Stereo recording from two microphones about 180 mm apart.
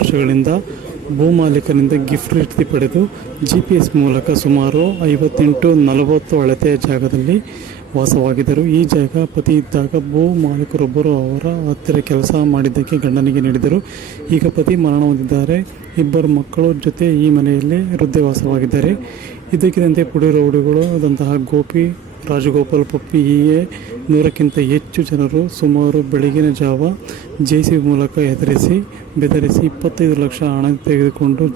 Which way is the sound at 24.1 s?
55° right (ahead or behind).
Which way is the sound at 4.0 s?
55° right (ahead or behind).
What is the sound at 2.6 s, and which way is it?
Speech, 55° right (ahead or behind).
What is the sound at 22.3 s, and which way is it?
Speech, 55° right (ahead or behind).